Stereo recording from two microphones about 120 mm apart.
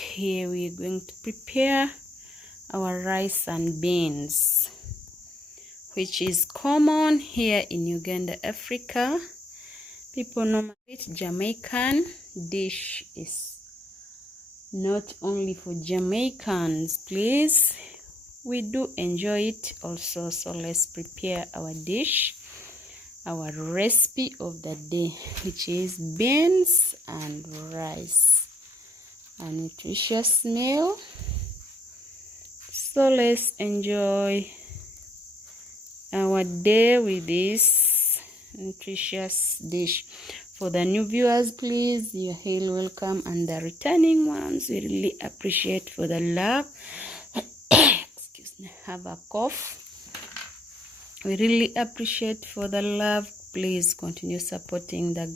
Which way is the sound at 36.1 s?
10° right (ahead or behind).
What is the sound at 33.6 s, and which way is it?
Cricket, 15° right (ahead or behind).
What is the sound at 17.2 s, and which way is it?
Speech, 15° right (ahead or behind).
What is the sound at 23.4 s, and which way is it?
Cricket, 10° right (ahead or behind).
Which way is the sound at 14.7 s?
15° left (ahead or behind).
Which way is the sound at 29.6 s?
35° right (ahead or behind).